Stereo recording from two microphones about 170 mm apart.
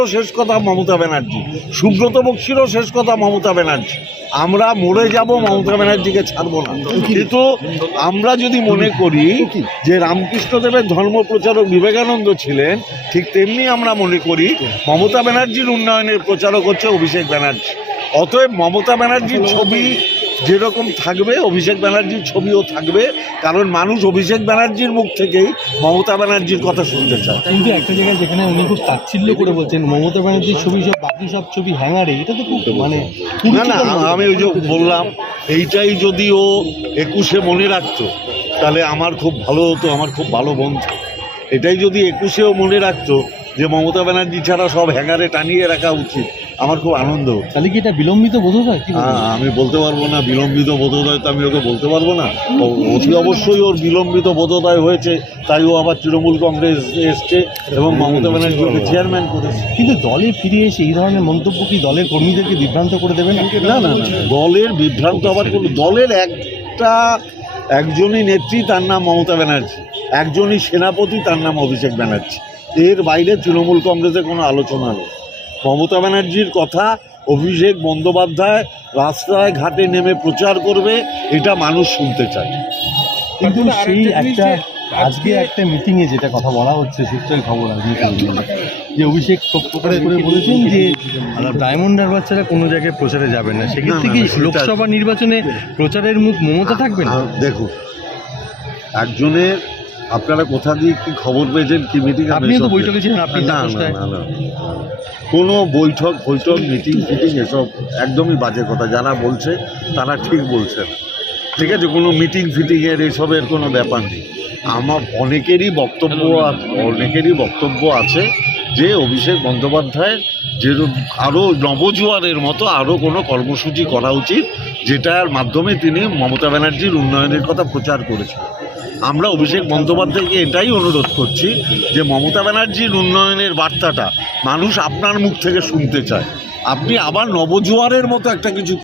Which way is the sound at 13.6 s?
15° left (ahead or behind).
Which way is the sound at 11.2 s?
25° left (ahead or behind).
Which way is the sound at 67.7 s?
15° left (ahead or behind).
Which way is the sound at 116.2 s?
15° left (ahead or behind).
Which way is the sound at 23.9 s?
20° left (ahead or behind).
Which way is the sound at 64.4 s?
15° left (ahead or behind).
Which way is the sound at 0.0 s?
25° left (ahead or behind).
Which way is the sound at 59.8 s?
45° left (ahead or behind).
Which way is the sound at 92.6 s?
55° left (ahead or behind).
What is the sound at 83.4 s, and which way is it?
Speech, 50° left (ahead or behind).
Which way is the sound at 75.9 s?
5° right (ahead or behind).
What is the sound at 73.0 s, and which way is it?
A man's voice, 5° right (ahead or behind).